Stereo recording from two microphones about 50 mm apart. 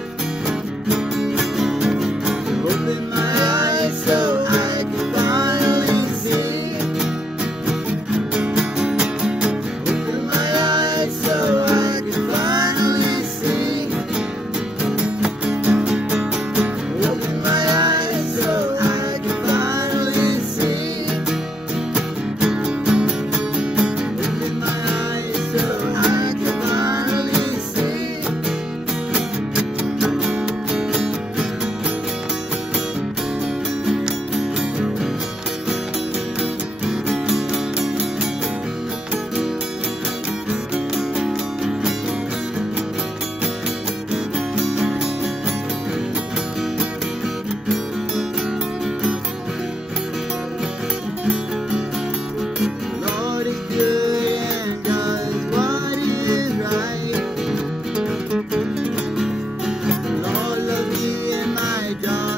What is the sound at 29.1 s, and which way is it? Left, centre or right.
Music, right.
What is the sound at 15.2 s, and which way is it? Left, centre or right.
Music, right.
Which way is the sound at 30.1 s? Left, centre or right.
Centre.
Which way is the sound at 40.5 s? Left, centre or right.
Centre.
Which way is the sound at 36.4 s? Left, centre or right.
Centre.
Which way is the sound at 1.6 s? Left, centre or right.
Centre.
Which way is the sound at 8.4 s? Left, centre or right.
Centre.